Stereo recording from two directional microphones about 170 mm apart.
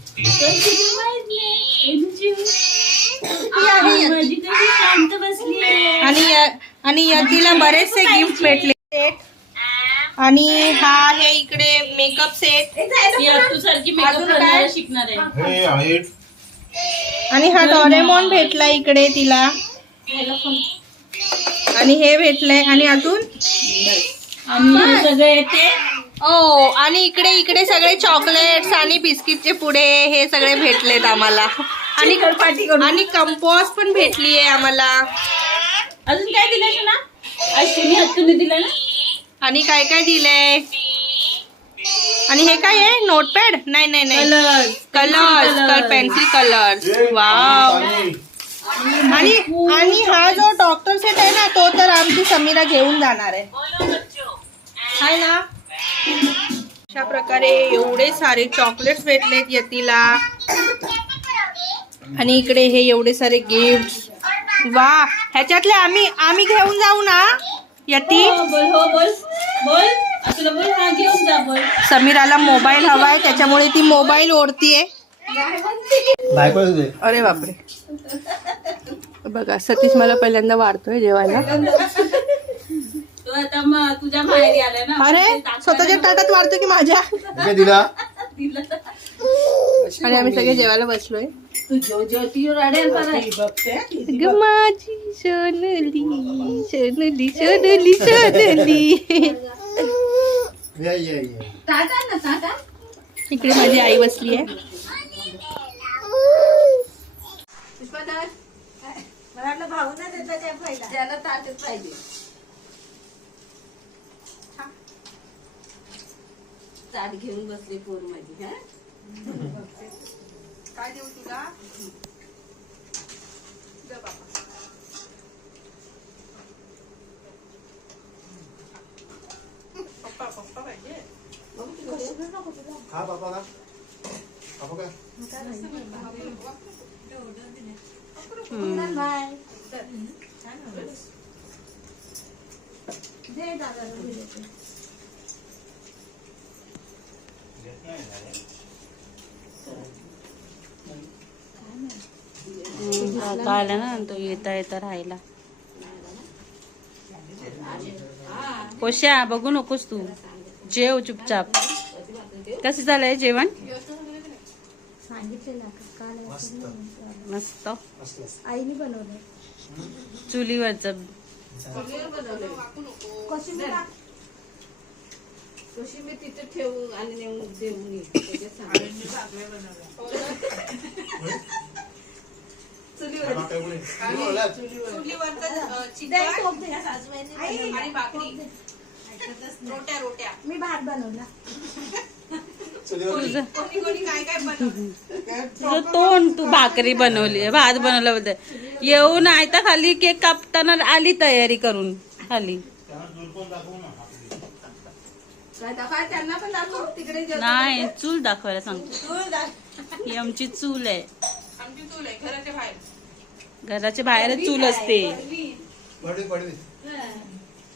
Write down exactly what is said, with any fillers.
आणि आणि यतीला बरेचसे गिफ्ट भेटले सेट. आणि हा आहे इकडे मेकअप सेट. यतू सारखी मेकअप करायला शिकणार आहे. आणि हा डोरेमॉन भेटला इकडे तिला. आणि हे भेटलंय. आणि अजून सगळे येते. ओ आणि इकडे इकडे सगळे चॉकलेट्स आणि बिस्किटचे पुडे हे सगळे भेटलेत आम्हाला. आणि आणि कंपोस्ट पण भेटली आहे आम्हाला. अजून काय दिलं ना? आईस्क्रीम दिलं ना. आणि काय काय दिलंय. आणि हे काय आहे? नोटपॅड? नाही नाही नाही colours colour pencil colours. Wow. आणि आणि हा जो डॉक्टर सेट आहे ना तो तर आमची समीरा घेऊन जाणार आहे आहे ना. अशा प्रकारे एवढे सारे चॉकलेट्स भेटलेत यतीला. आणि इकडे हे एवढे सारे गिफ्ट. वा. ह्याच्यातले आम्ही आम्ही घेऊन जाऊ ना यती. समीराला मोबाईल हवाय त्याच्यामुळे ती मोबाईल ओढतीये. अरे बापरे. बघा सतीश मला पहिल्यांदा वाढतोय जेवायला. तुझ्या माहेरी आल्या ना. अरे स्वतःच्या ताटात वाढतो की माझ्या. आणि आम्ही सगळे जेवायला बसलोय. माझी सोनली सोनली सोनली सोनली. इकडे माझी आई बसली आहे. मला भाऊ ना देता त्या फायदा ज्याला ताटच पाहिजे. ताट घेऊन बसले पोर माझी. हा काय देऊ तुला? पप्पा पप्पा पाहिजे. हा पापा का पापा का बाय दे दादा. आता आला ना तो येता येता राहिला. कोश्या बघू नकोस तू. जेव चुपचाप. कसं झालंय जेवण? मस्त. आईने बनवलं चुलीवरच. कशी मी तिथे ठेवू आणि नेऊन देऊन मी भात बनवला. तुझं तोंड तू भाकरी बनवली भात बनवला बद्दल येऊन आयता खाली केक कापताना आली तयारी करून खाली. नाही चूल दाखवायला सांगतो. ही आमची चूल आहे. घराच्या बाहेर घराच्या बाहेरच चूल असते.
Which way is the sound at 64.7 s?
5° right (ahead or behind).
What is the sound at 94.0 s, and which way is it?
Speech, 5° left (ahead or behind).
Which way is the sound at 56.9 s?
Centre (ahead or behind).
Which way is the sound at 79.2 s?
30° right (ahead or behind).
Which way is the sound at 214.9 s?
10° right (ahead or behind).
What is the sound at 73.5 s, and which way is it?
A woman's voice, 35° left (ahead or behind).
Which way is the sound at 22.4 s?
10° right (ahead or behind).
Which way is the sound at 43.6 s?
5° left (ahead or behind).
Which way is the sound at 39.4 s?
5° left (ahead or behind).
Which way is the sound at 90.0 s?
20° right (ahead or behind).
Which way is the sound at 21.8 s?
5° left (ahead or behind).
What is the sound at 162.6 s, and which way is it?
Speech, 10° right (ahead or behind).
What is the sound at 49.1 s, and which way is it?
A child's voice, 15° left (ahead or behind).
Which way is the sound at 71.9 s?
5° left (ahead or behind).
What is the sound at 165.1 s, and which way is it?
A woman's voice, 65° left (ahead or behind).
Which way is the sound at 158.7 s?
10° right (ahead or behind).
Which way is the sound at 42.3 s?
5° left (ahead or behind).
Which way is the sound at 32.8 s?
Centre (ahead or behind).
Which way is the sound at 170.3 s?
10° right (ahead or behind).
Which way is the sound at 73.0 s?
20° left (ahead or behind).